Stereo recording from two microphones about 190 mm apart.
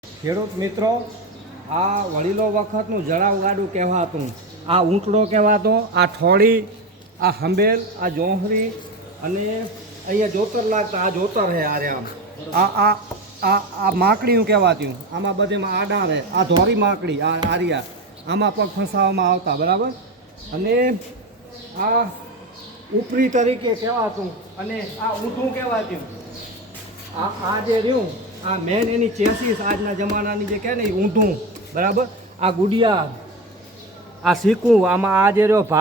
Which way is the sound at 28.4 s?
35° right (ahead or behind).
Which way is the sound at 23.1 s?
45° right (ahead or behind).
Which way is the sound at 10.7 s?
45° right (ahead or behind).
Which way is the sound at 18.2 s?
65° right (ahead or behind).